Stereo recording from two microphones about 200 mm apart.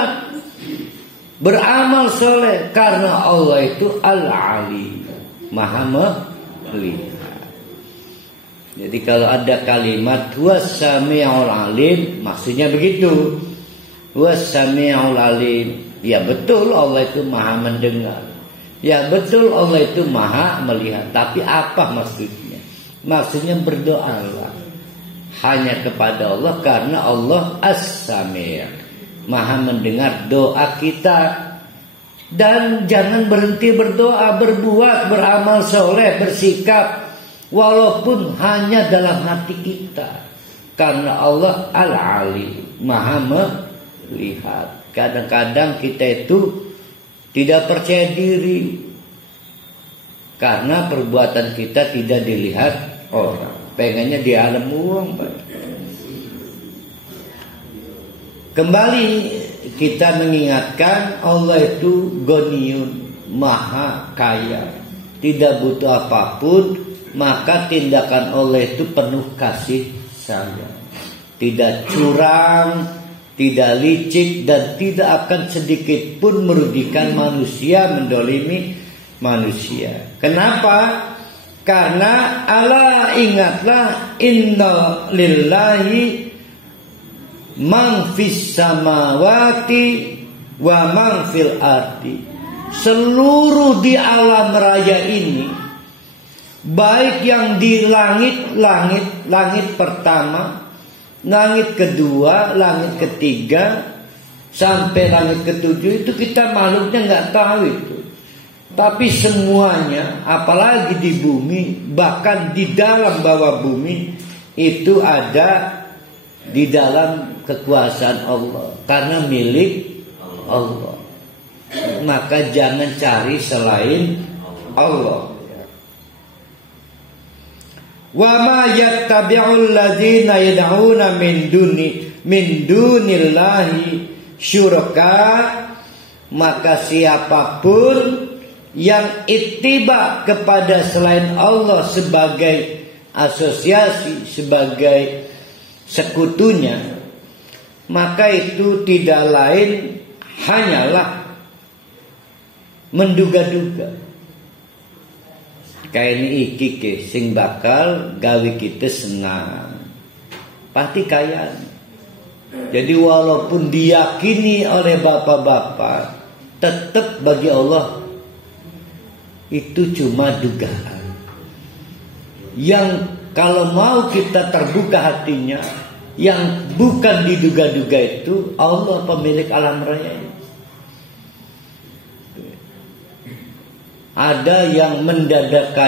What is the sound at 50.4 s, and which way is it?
A man's voice, 40° left (ahead or behind).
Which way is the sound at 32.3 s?
40° left (ahead or behind).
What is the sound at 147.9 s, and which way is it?
A man's voice, 40° left (ahead or behind).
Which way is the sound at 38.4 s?
40° left (ahead or behind).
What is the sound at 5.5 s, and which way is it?
A man's voice, 40° left (ahead or behind).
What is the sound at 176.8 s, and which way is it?
A man's voice, 40° left (ahead or behind).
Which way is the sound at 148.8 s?
40° left (ahead or behind).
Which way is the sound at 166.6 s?
40° left (ahead or behind).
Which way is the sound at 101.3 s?
40° left (ahead or behind).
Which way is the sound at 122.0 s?
40° left (ahead or behind).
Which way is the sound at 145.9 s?
40° left (ahead or behind).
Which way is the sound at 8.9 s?
40° left (ahead or behind).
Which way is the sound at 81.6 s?
40° left (ahead or behind).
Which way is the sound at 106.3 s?
40° left (ahead or behind).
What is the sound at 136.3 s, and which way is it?
A man's voice, 40° left (ahead or behind).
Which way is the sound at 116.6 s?
40° left (ahead or behind).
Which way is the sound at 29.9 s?
35° left (ahead or behind).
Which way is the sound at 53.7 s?
45° left (ahead or behind).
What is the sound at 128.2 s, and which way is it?
A man's voice, 40° left (ahead or behind).